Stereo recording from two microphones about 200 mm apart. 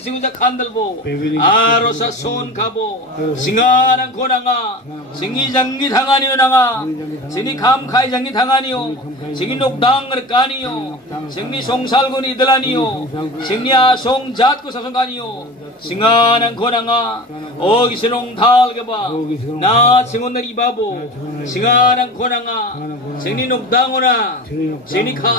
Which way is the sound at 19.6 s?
30° left (ahead or behind).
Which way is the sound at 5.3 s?
20° left (ahead or behind).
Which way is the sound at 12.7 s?
20° left (ahead or behind).